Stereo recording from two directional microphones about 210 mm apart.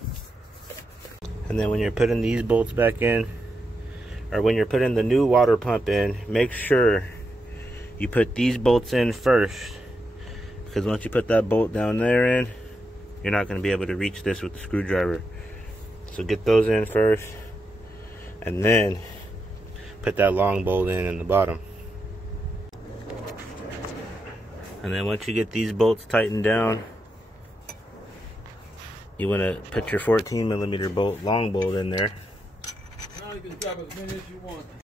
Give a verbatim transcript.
And then when you're putting these bolts back in, or when you're putting the new water pump in, make sure you put these bolts in first, because once you put that bolt down there in, you're not going to be able to reach this with the screwdriver. So get those in first, and then put that long bolt in in the bottom. And then once you get these bolts tightened down, you want to put your fourteen millimeter bolt, long bolt in there. Now you can grab as many as you want.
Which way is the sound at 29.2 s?
5° left (ahead or behind).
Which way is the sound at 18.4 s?
10° left (ahead or behind).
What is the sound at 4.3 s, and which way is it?
Speech, centre (ahead or behind).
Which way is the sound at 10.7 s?
Centre (ahead or behind).